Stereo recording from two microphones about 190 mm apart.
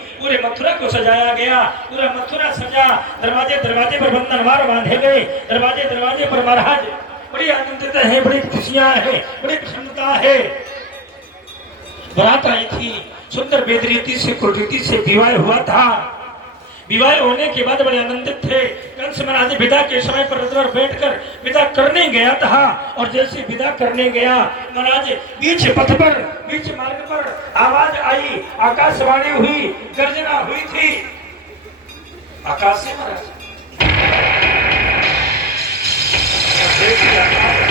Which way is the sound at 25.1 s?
45° right (ahead or behind).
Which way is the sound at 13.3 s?
25° left (ahead or behind).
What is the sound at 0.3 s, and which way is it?
A man's voice, 55° right (ahead or behind).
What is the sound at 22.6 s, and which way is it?
A man's voice, 25° right (ahead or behind).